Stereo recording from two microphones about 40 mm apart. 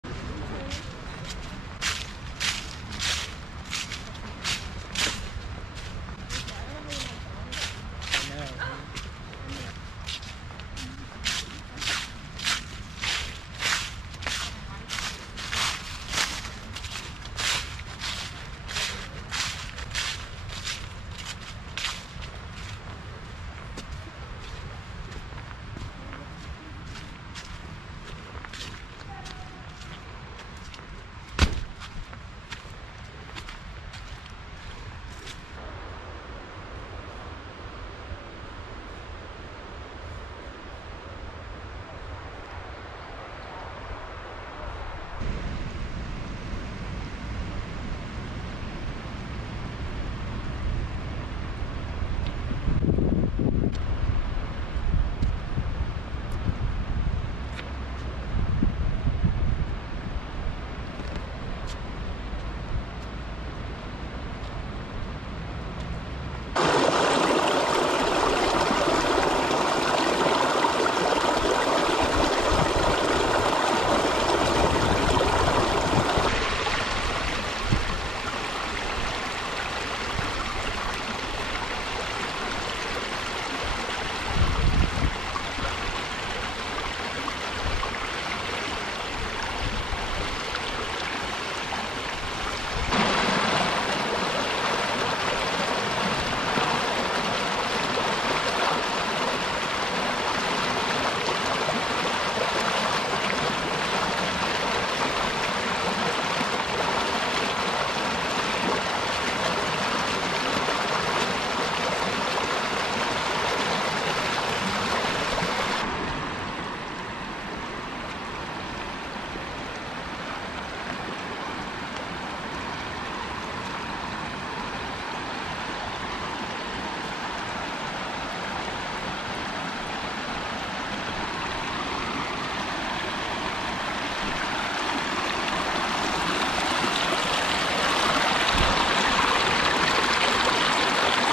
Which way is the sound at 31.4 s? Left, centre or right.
Centre.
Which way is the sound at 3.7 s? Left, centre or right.
Centre.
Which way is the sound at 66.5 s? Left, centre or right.
Centre.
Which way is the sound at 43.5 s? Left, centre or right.
Left.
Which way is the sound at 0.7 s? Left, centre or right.
Centre.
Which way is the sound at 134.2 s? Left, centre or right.
Left.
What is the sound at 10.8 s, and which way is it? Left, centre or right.
Walk, centre.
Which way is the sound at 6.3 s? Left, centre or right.
Centre.